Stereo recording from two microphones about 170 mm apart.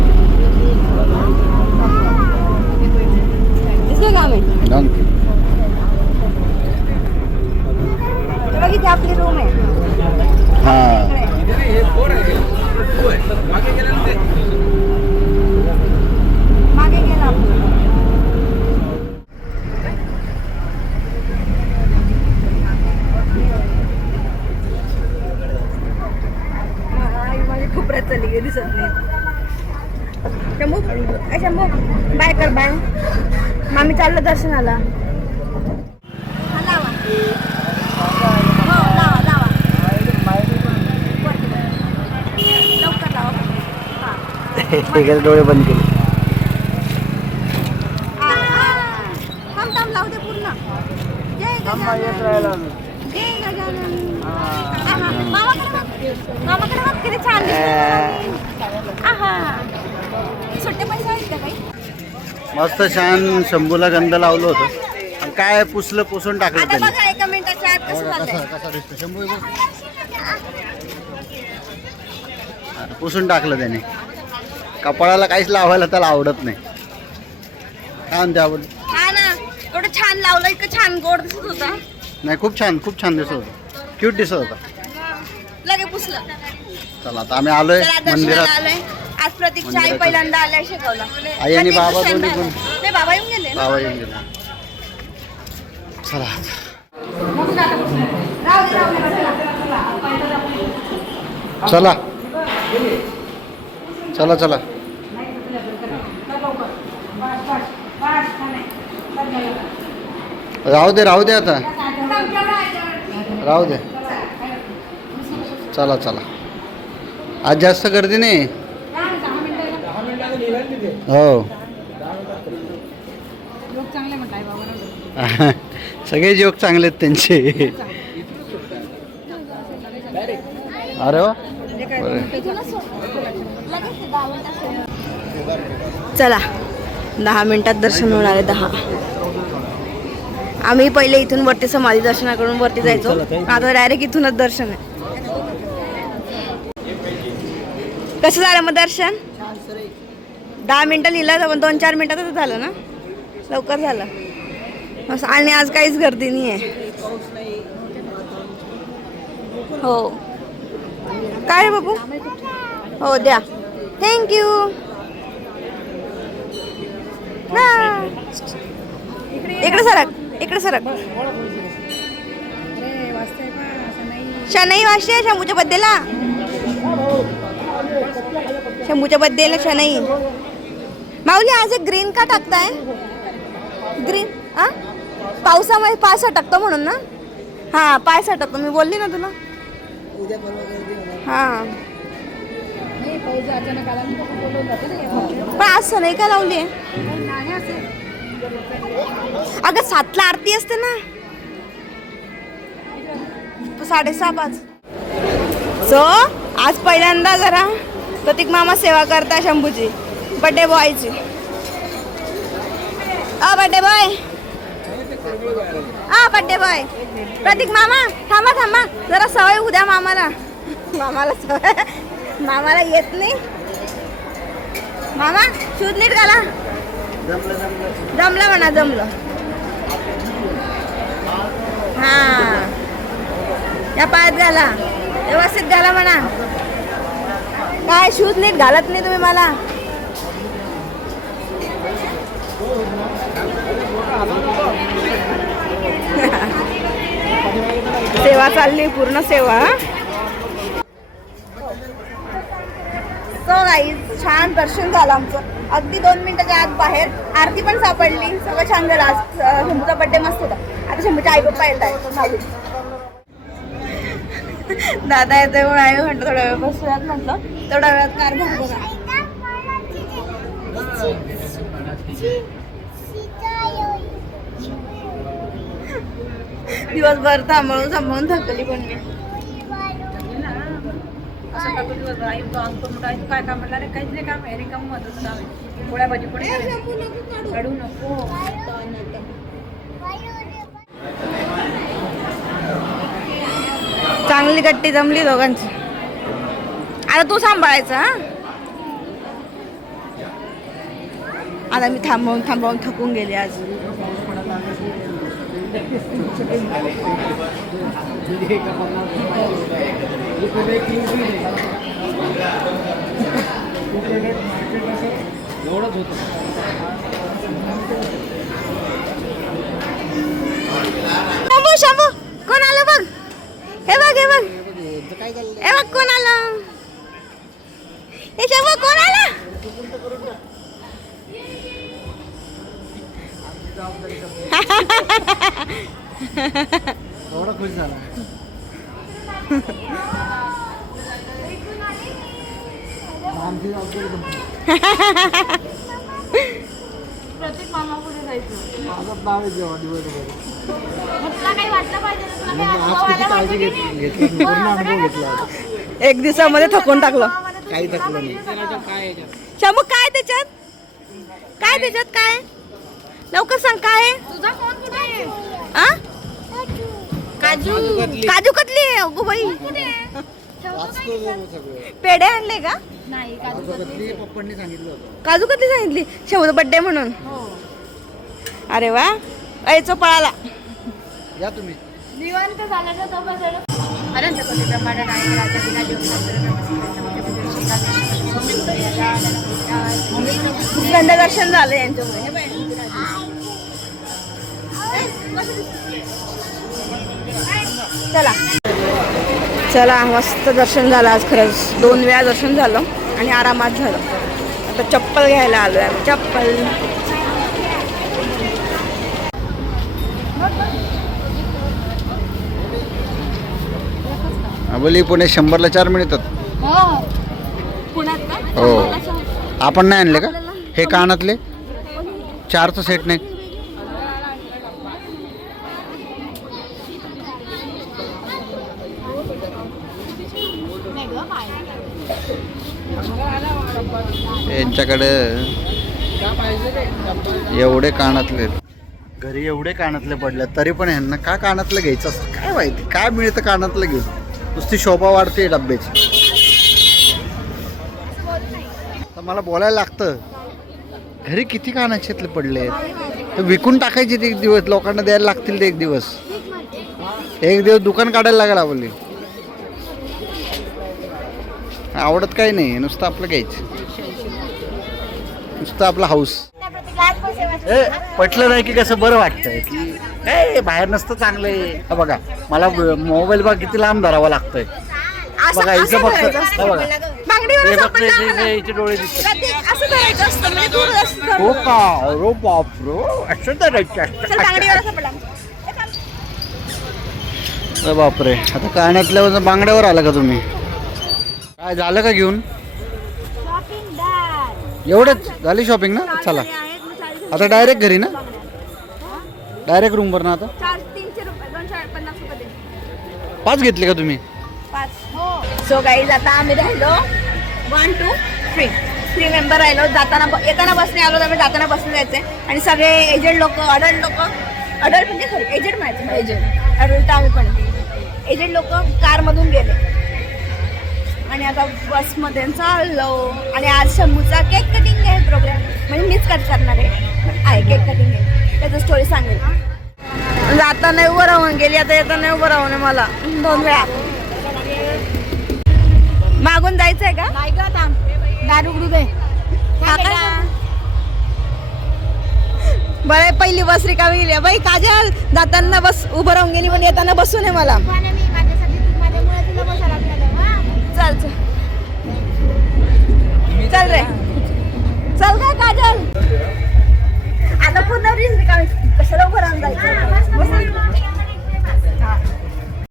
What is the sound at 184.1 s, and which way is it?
A woman's voice, 25° right (ahead or behind).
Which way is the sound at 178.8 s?
10° right (ahead or behind).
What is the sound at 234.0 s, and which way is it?
A man's voice, 20° right (ahead or behind).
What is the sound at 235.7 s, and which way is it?
A woman's voice, 25° right (ahead or behind).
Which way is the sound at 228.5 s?
25° right (ahead or behind).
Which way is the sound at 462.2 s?
10° right (ahead or behind).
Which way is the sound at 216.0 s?
5° right (ahead or behind).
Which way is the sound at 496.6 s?
10° left (ahead or behind).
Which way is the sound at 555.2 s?
25° right (ahead or behind).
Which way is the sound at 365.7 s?
5° right (ahead or behind).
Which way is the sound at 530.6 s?
20° right (ahead or behind).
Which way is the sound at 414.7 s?
10° right (ahead or behind).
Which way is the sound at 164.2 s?
5° right (ahead or behind).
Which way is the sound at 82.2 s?
5° left (ahead or behind).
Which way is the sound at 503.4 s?
20° right (ahead or behind).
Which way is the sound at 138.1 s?
25° right (ahead or behind).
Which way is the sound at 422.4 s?
15° right (ahead or behind).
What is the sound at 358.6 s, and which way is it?
A woman's voice, 40° right (ahead or behind).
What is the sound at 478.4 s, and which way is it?
Speech, 5° right (ahead or behind).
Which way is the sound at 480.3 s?
30° right (ahead or behind).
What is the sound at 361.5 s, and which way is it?
A woman's voice, 5° right (ahead or behind).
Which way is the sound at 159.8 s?
Centre (ahead or behind).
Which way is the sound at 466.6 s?
30° right (ahead or behind).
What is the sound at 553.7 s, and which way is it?
Speech, 10° right (ahead or behind).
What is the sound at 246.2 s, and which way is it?
Chatter, 15° right (ahead or behind).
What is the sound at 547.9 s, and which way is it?
Vehicle, 75° right (ahead or behind).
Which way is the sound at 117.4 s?
20° right (ahead or behind).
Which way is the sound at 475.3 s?
20° right (ahead or behind).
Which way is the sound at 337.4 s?
75° right (ahead or behind).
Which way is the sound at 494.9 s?
30° right (ahead or behind).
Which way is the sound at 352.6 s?
20° right (ahead or behind).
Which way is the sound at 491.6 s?
20° right (ahead or behind).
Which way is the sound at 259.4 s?
15° right (ahead or behind).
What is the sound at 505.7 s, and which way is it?
A woman's voice, 10° left (ahead or behind).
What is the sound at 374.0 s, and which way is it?
Speech, 75° right (ahead or behind).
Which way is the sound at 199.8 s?
Centre (ahead or behind).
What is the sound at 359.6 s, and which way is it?
A woman's voice, 5° right (ahead or behind).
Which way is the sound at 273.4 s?
20° left (ahead or behind).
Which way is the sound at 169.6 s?
10° right (ahead or behind).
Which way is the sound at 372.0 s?
Centre (ahead or behind).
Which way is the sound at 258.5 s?
25° right (ahead or behind).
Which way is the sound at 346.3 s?
15° right (ahead or behind).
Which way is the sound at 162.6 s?
10° right (ahead or behind).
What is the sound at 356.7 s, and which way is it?
Speech, 25° right (ahead or behind).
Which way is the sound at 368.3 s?
5° right (ahead or behind).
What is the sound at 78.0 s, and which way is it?
Speech, 20° left (ahead or behind).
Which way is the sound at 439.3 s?
5° left (ahead or behind).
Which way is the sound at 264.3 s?
Centre (ahead or behind).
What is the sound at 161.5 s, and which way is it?
A woman's voice, 10° right (ahead or behind).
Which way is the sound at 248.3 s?
Centre (ahead or behind).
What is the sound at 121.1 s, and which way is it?
Speech, 55° right (ahead or behind).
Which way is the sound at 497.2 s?
20° right (ahead or behind).